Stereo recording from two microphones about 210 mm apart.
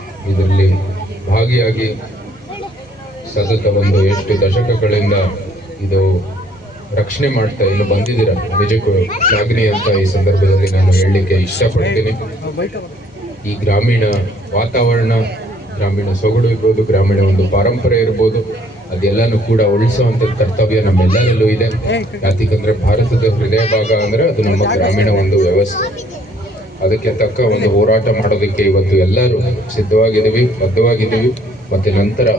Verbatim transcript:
ಇದರಲ್ಲಿ ಭಾಗಿಯಾಗಿ ಸತತ ಒಂದು ಎಷ್ಟು ದಶಕಗಳಿಂದ ಇದು ರಕ್ಷಣೆ ಮಾಡ್ತಾ ಇನ್ನು ಬಂದಿದ್ದೀರ, ನಿಜಕ್ಕೂ ಶ್ಲಾಘನೀಯ ಅಂತ ಈ ಸಂದರ್ಭದಲ್ಲಿ ನಾನು ಹೇಳಲಿಕ್ಕೆ ಇಷ್ಟಪಡ್ತೀನಿ. ಈ ಗ್ರಾಮೀಣ ವಾತಾವರಣ, ಗ್ರಾಮೀಣ ಸೊಗಡು ಇರ್ಬೋದು, ಗ್ರಾಮೀಣ ಒಂದು ಪಾರಂಪರೆ ಇರ್ಬೋದು, ಅದೆಲ್ಲನೂ ಕೂಡ ಉಳಿಸುವಂಥ ಕರ್ತವ್ಯ ನಮ್ಮೆಲ್ಲರಲ್ಲೂ ಇದೆ. ಯಾಕಂದ್ರೆ ಭಾರತದ ಹೃದಯ ಭಾಗ ಅಂದ್ರೆ ಅದು ನಮ್ಮ ಗ್ರಾಮೀಣ ಒಂದು ವ್ಯವಸ್ಥೆ. ಅದಕ್ಕೆ ತಕ್ಕ ಒಂದು ಹೋರಾಟ ಮಾಡೋದಕ್ಕೆ ಇವತ್ತು ಎಲ್ಲರೂ ಸಿದ್ಧವಾಗಿದ್ದೀವಿ, ಬದ್ಧವಾಗಿದ್ದೀವಿ. ಮತ್ತೆ ನಂತರ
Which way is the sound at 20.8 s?
40° left (ahead or behind).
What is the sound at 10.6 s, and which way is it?
Speech, 45° left (ahead or behind).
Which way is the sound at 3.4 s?
45° left (ahead or behind).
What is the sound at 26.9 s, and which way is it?
Speech, 40° left (ahead or behind).